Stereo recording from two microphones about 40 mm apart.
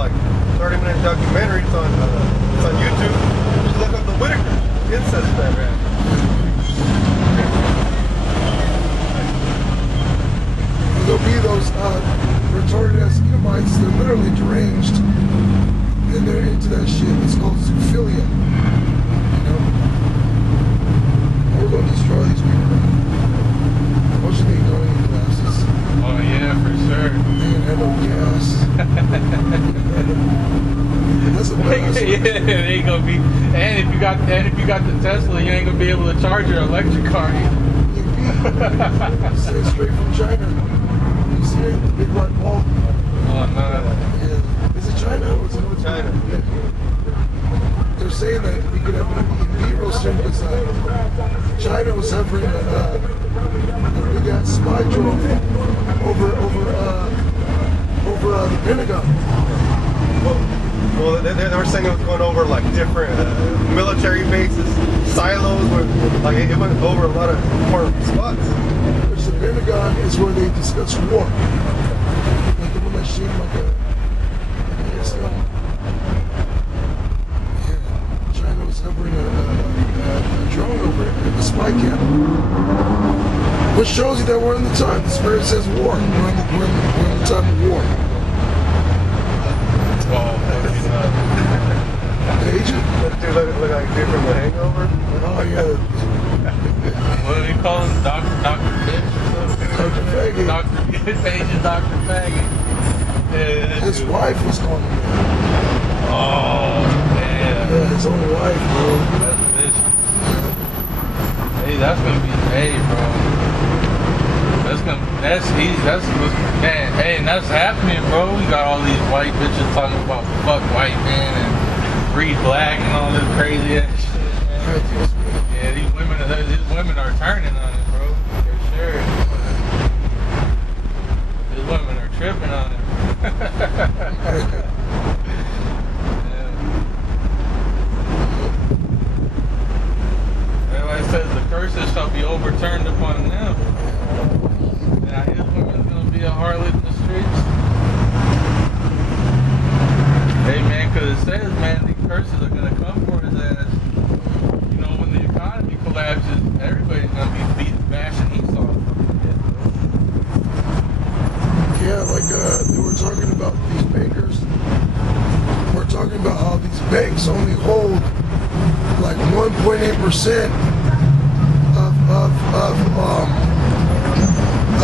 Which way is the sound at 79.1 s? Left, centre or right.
Centre.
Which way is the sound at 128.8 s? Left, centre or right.
Centre.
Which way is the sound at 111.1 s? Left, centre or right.
Centre.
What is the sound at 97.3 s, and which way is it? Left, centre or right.
Vehicle, centre.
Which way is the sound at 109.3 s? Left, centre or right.
Centre.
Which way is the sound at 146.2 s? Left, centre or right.
Centre.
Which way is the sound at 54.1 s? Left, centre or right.
Centre.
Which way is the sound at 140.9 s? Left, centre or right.
Centre.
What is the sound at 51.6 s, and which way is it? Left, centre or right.
A man's voice, centre.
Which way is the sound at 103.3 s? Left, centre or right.
Left.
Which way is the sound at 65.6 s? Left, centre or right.
Centre.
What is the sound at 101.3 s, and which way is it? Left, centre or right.
Vehicle, centre.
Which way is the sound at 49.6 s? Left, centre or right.
Centre.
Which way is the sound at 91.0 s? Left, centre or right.
Centre.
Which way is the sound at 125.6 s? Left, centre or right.
Centre.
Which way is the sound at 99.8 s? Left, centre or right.
Centre.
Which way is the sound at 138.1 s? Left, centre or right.
Centre.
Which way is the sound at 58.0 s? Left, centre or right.
Centre.